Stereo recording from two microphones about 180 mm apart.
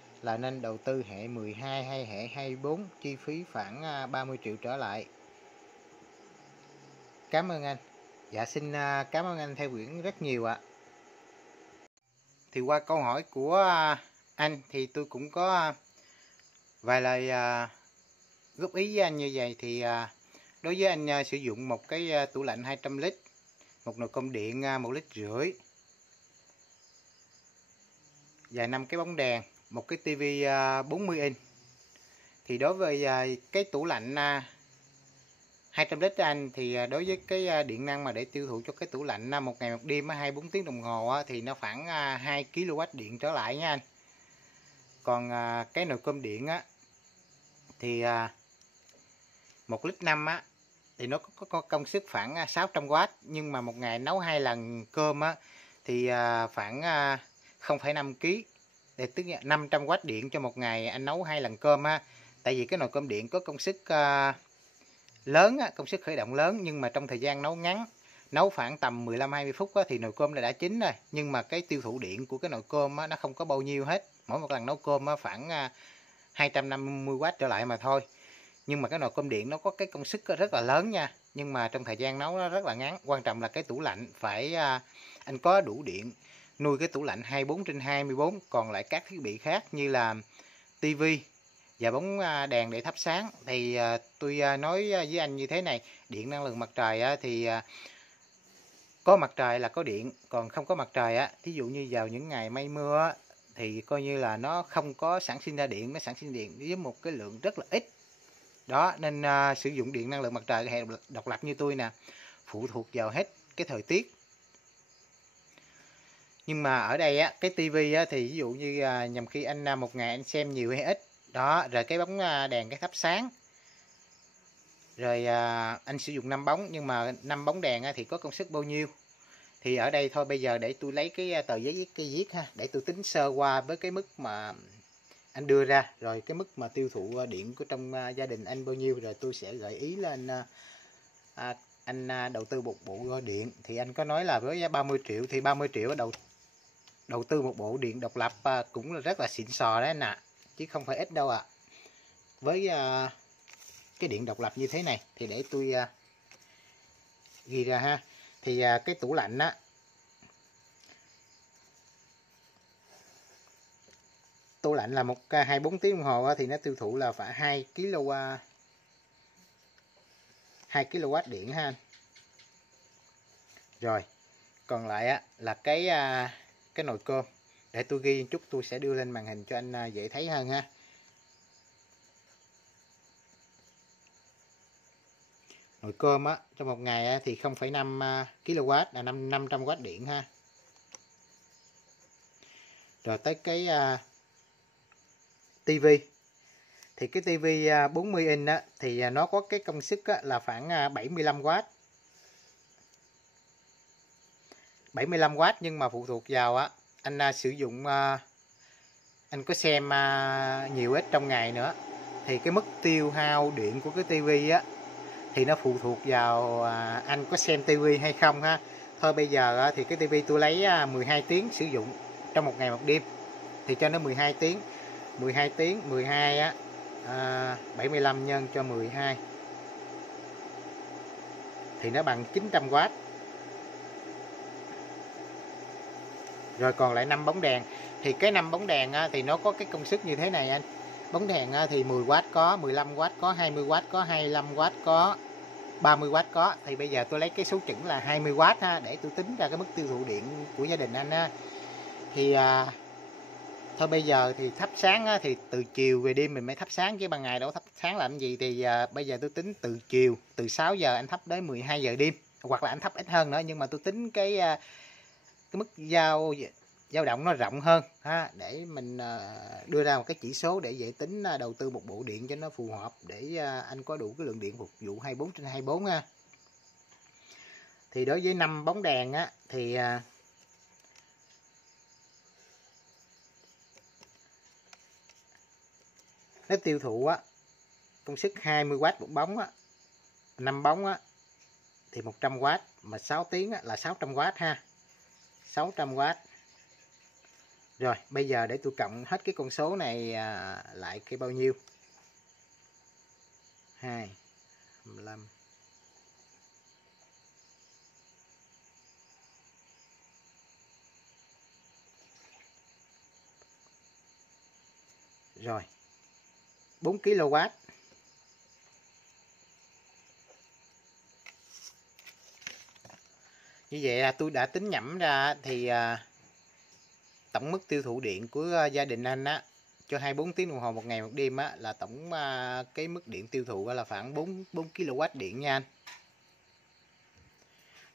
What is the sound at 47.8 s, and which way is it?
Speech, 10° right (ahead or behind).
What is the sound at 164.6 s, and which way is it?
Speech, 20° left (ahead or behind).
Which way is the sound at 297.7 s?
10° left (ahead or behind).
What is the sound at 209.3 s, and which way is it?
Speech, 10° left (ahead or behind).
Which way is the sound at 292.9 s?
10° left (ahead or behind).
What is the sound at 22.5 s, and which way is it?
Speech, 5° right (ahead or behind).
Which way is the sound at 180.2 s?
25° left (ahead or behind).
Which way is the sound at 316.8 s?
10° left (ahead or behind).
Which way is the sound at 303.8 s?
10° left (ahead or behind).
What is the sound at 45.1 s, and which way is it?
Speech, 10° right (ahead or behind).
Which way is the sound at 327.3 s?
Centre (ahead or behind).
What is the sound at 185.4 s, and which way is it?
Speech, 35° left (ahead or behind).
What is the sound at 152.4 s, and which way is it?
Speech, 40° left (ahead or behind).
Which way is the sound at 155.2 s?
25° left (ahead or behind).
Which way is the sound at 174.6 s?
5° left (ahead or behind).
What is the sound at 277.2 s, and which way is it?
Speech, 20° left (ahead or behind).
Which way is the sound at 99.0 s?
5° right (ahead or behind).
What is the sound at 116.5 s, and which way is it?
Speech, centre (ahead or behind).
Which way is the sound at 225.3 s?
10° left (ahead or behind).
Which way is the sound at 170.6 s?
20° left (ahead or behind).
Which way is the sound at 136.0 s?
25° left (ahead or behind).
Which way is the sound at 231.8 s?
10° left (ahead or behind).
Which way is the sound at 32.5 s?
10° right (ahead or behind).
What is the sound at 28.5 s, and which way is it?
Speech, 10° right (ahead or behind).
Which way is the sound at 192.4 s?
35° left (ahead or behind).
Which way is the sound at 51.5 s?
10° right (ahead or behind).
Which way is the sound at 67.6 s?
5° right (ahead or behind).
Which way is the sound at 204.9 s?
10° left (ahead or behind).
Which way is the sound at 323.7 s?
Centre (ahead or behind).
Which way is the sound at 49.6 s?
5° left (ahead or behind).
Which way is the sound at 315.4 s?
10° left (ahead or behind).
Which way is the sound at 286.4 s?
10° left (ahead or behind).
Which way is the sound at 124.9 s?
5° right (ahead or behind).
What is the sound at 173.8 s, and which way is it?
Speech, 15° left (ahead or behind).